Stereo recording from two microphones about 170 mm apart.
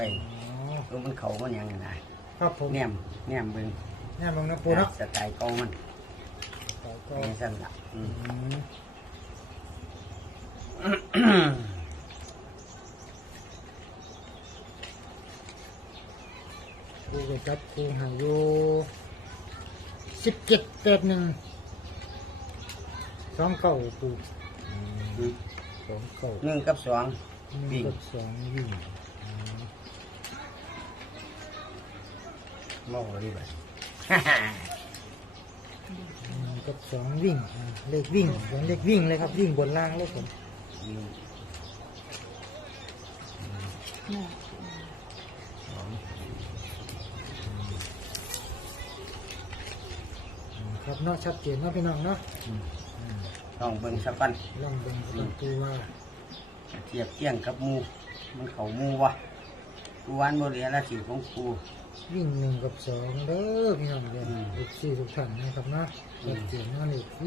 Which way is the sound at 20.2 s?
75° left (ahead or behind).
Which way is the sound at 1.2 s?
Centre (ahead or behind).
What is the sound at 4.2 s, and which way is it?
Speech, 65° left (ahead or behind).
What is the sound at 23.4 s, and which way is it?
Speech, 75° left (ahead or behind).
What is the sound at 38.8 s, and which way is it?
A man's voice, 65° left (ahead or behind).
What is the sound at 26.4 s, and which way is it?
Speech, 5° right (ahead or behind).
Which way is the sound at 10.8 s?
5° right (ahead or behind).